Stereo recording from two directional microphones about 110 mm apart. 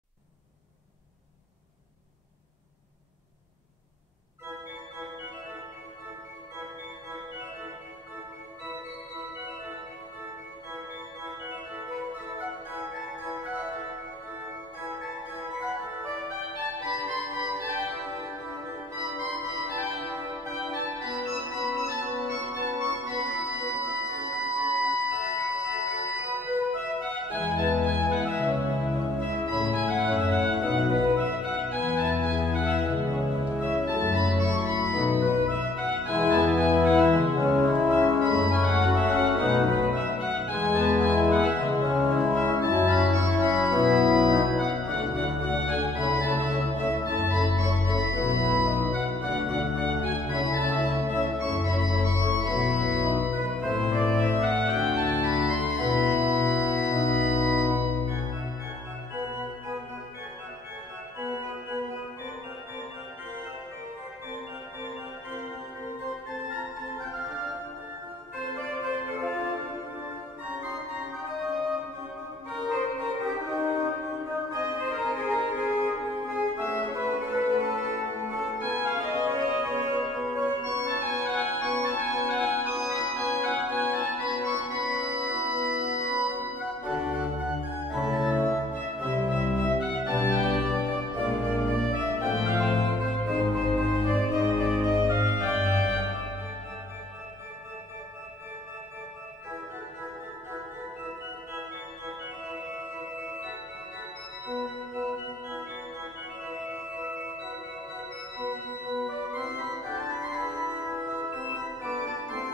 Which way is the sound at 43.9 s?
5° right (ahead or behind).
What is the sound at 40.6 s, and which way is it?
Organ, 20° right (ahead or behind).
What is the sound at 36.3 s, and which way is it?
Organ, 25° right (ahead or behind).